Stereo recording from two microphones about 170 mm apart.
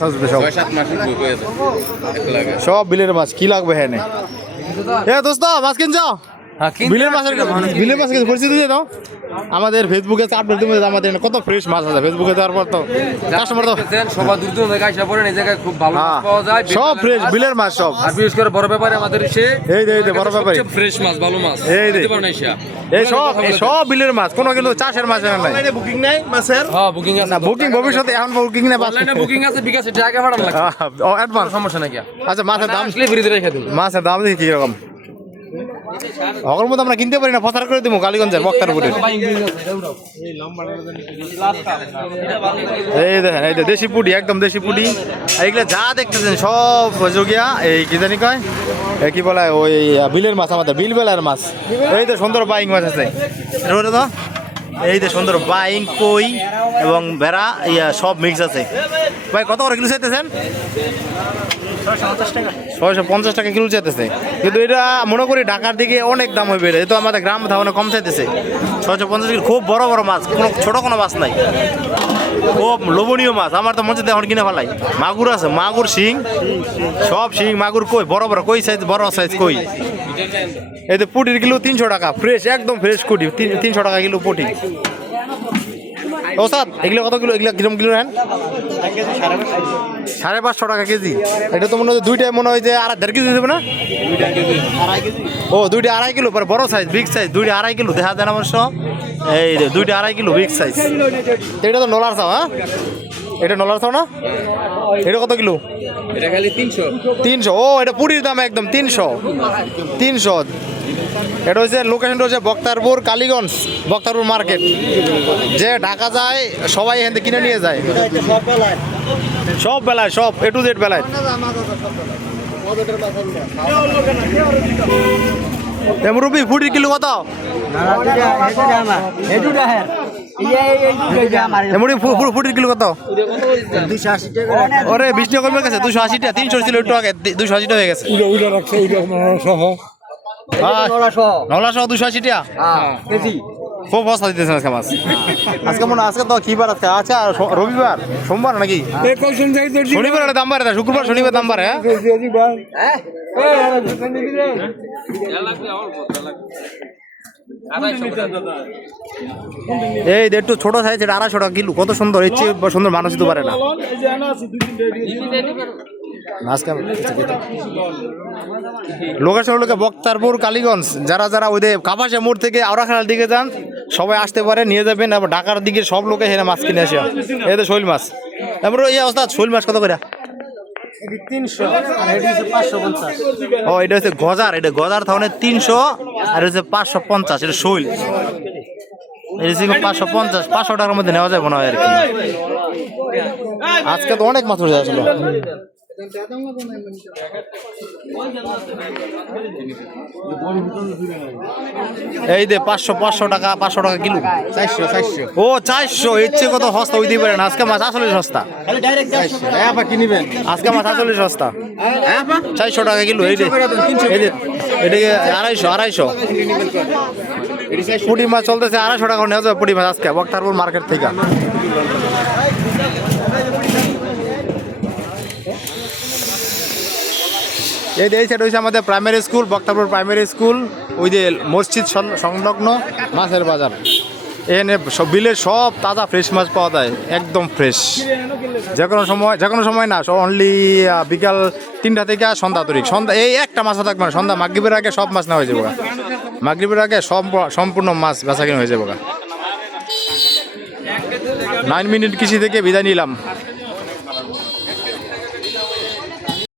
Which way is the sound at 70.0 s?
5° right (ahead or behind).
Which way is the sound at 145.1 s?
80° right.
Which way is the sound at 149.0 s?
70° right (ahead or behind).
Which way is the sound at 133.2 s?
90° right.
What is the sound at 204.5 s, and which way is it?
Speech, 20° left (ahead or behind).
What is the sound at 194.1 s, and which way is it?
A man's voice, 20° right (ahead or behind).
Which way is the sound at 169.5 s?
30° right (ahead or behind).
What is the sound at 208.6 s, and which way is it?
A man's voice, 30° left (ahead or behind).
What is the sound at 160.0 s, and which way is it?
Speech, 10° right (ahead or behind).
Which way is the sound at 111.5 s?
10° right (ahead or behind).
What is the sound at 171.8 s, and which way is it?
A man's voice, 30° right (ahead or behind).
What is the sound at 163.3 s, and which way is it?
Speech, 10° right (ahead or behind).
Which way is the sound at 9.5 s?
30° right (ahead or behind).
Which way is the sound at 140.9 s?
35° right (ahead or behind).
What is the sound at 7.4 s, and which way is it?
A man's voice, 10° right (ahead or behind).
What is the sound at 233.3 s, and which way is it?
A man's voice, 35° left (ahead or behind).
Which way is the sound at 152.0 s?
75° right (ahead or behind).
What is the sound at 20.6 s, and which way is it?
Speech, 90° right.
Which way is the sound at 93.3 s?
10° right (ahead or behind).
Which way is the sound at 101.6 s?
30° right (ahead or behind).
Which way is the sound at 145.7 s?
15° right (ahead or behind).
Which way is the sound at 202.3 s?
5° right (ahead or behind).